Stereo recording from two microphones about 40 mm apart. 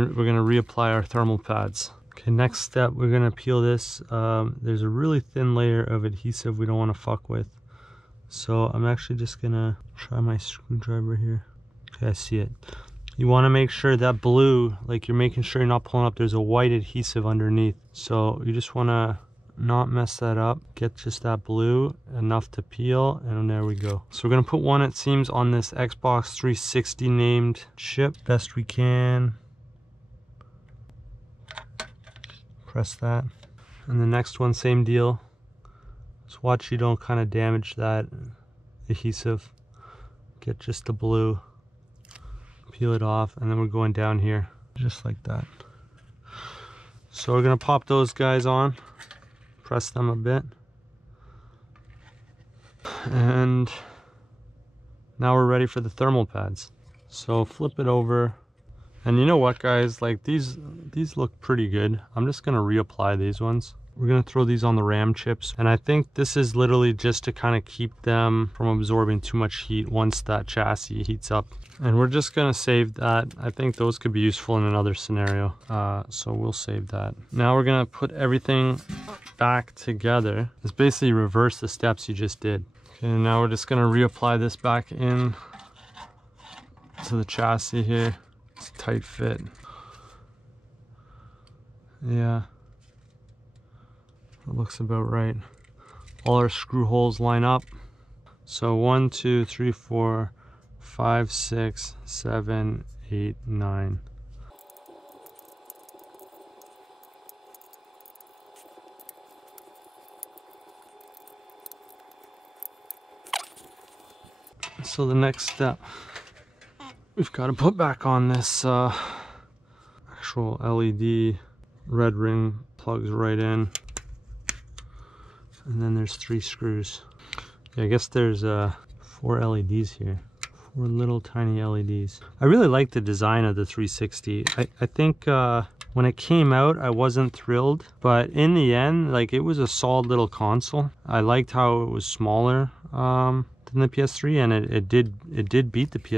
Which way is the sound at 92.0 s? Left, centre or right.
Centre.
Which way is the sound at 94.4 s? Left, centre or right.
Centre.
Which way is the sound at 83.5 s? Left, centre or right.
Centre.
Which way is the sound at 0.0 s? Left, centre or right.
Centre.